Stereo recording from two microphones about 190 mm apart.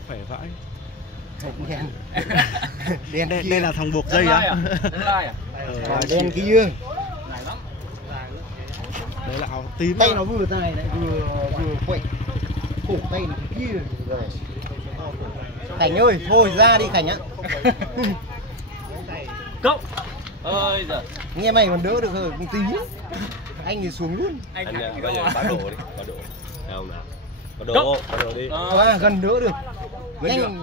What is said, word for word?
Khỏe vãi. Đen. Đen đây, đây là thằng buộc dây á. À? À? Còn đen cái dương. Đấy là áo tím. Tay nó vừa dài lại vừa vừa quậy. Cổ tay nó kia rồi. Cảnh ơi, thôi ra đi Cảnh ạ. Cậu. Ơi giời. Nghe mày còn đỡ được hơn một tí. Anh thì xuống luôn. Anh, anh à, bây giờ bán đồ đi, bán đồ. Không nào. Có đồ, có đồ đi. À, gần đỡ được. Nhanh.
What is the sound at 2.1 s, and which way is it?
Speech, 65° right (ahead or behind).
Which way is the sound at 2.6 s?
55° right (ahead or behind).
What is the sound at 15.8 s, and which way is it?
Speech, 60° right (ahead or behind).